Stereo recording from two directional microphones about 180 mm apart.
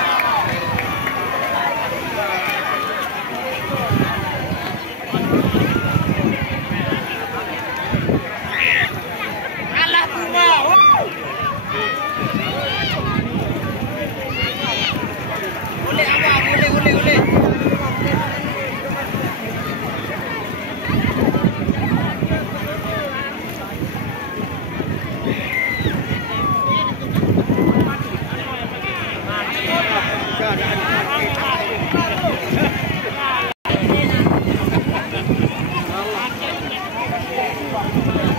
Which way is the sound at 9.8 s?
45° left (ahead or behind).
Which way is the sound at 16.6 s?
45° left (ahead or behind).